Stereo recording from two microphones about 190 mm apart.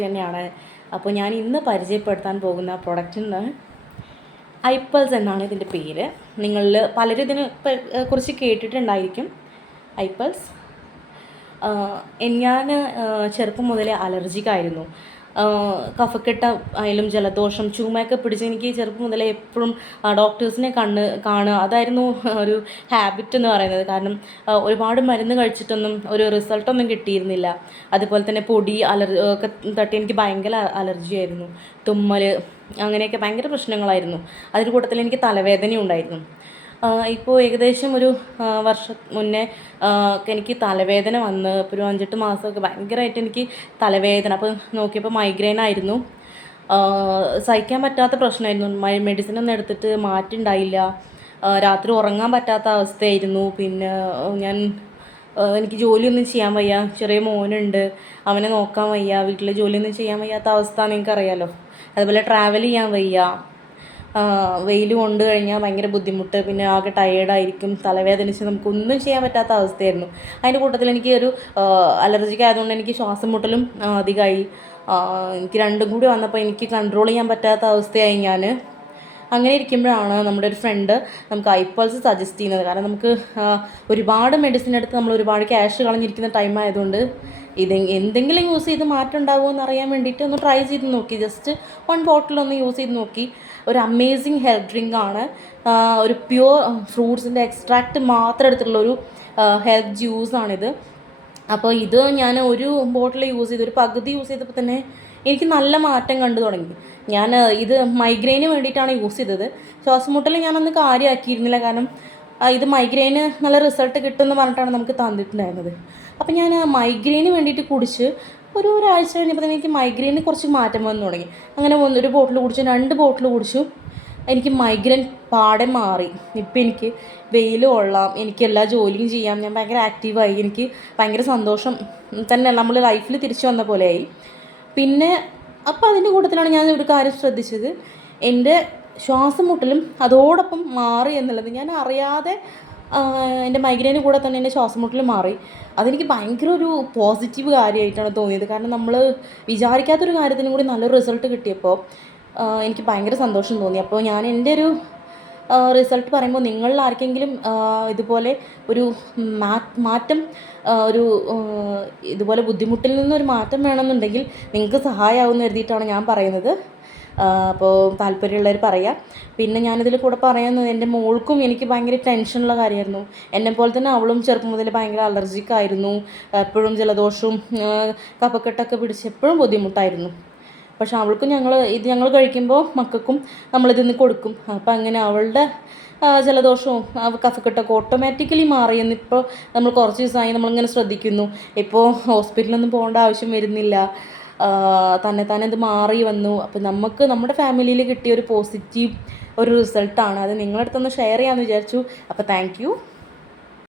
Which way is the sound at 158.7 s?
20° right (ahead or behind).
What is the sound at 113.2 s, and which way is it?
A woman's voice, 15° right (ahead or behind).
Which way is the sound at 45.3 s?
10° right (ahead or behind).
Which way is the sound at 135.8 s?
20° right (ahead or behind).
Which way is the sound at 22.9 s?
5° right (ahead or behind).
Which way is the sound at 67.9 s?
10° right (ahead or behind).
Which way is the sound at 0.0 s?
10° right (ahead or behind).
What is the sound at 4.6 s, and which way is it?
A woman's voice, 10° right (ahead or behind).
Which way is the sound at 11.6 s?
10° right (ahead or behind).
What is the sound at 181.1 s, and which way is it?
A woman's voice, 20° right (ahead or behind).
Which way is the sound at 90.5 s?
15° right (ahead or behind).